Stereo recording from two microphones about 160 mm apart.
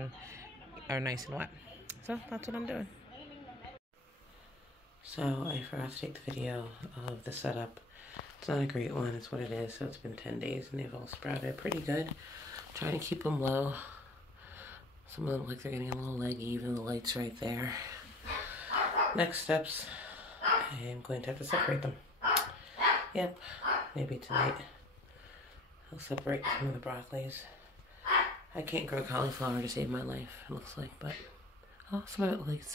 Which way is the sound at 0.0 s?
20° right (ahead or behind).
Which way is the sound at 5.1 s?
5° right (ahead or behind).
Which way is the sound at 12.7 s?
15° right (ahead or behind).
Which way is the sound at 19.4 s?
10° right (ahead or behind).